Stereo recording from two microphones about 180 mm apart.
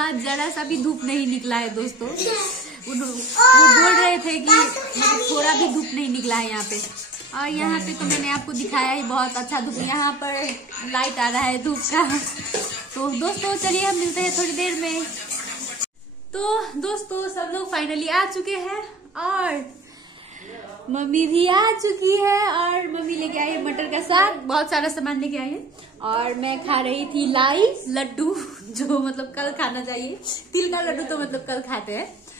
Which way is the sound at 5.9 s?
5° left (ahead or behind).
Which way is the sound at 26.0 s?
30° right (ahead or behind).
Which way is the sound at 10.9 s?
5° left (ahead or behind).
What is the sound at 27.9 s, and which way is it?
A woman's voice, centre (ahead or behind).